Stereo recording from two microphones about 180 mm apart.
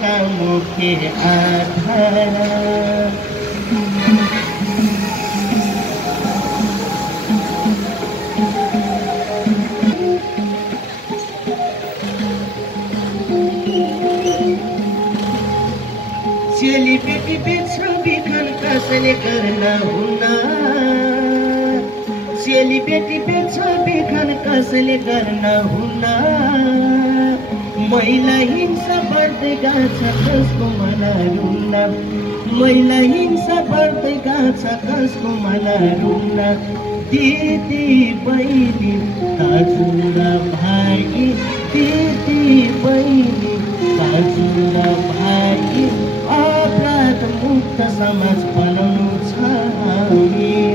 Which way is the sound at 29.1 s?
40° right (ahead or behind).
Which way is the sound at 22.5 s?
45° right (ahead or behind).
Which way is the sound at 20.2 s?
45° right (ahead or behind).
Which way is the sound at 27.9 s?
40° right (ahead or behind).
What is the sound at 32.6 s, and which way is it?
Music, 35° right (ahead or behind).